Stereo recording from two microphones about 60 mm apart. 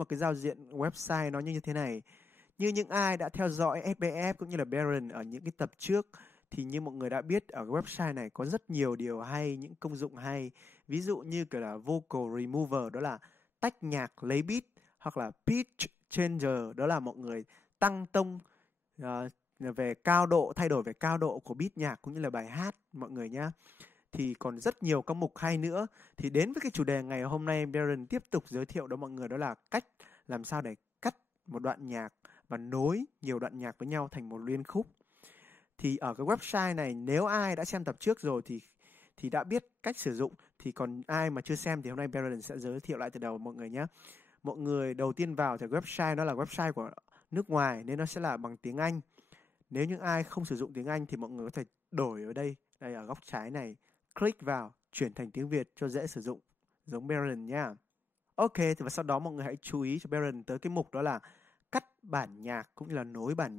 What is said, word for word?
một cái giao diện website nó như thế này. Như những ai đã theo dõi ép pê ép cũng như là Baron ở những cái tập trước thì như mọi người đã biết ở cái website này có rất nhiều điều hay, những công dụng hay. Ví dụ như kiểu là vocal remover, đó là tách nhạc lấy beat, hoặc là pitch changer, đó là mọi người tăng tông uh, về cao độ, thay đổi về cao độ của beat nhạc cũng như là bài hát mọi người nhá. Thì còn rất nhiều các mục hay nữa. Thì đến với cái chủ đề ngày hôm nay, Baron tiếp tục giới thiệu đó mọi người, đó là cách làm sao để cắt một đoạn nhạc và nối nhiều đoạn nhạc với nhau thành một liên khúc. Thì ở cái website này, nếu ai đã xem tập trước rồi thì thì đã biết cách sử dụng. Thì còn ai mà chưa xem thì hôm nay Baron sẽ giới thiệu lại từ đầu mọi người nhé. Mọi người đầu tiên vào thì website nó là website của nước ngoài nên nó sẽ là bằng tiếng Anh. Nếu những ai không sử dụng tiếng Anh thì mọi người có thể đổi ở đây, đây ở góc trái này, click vào, chuyển thành tiếng Việt cho dễ sử dụng, giống Baron nhá. Ok, thì và sau đó mọi người hãy chú ý cho Baron tới cái mục đó là cắt bản nhạc cũng như là nối bản nhạc.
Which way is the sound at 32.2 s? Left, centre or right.
Right.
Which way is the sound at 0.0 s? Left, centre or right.
Right.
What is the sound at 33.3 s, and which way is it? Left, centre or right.
Speech, right.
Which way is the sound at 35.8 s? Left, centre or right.
Right.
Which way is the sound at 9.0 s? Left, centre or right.
Right.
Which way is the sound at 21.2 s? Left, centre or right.
Right.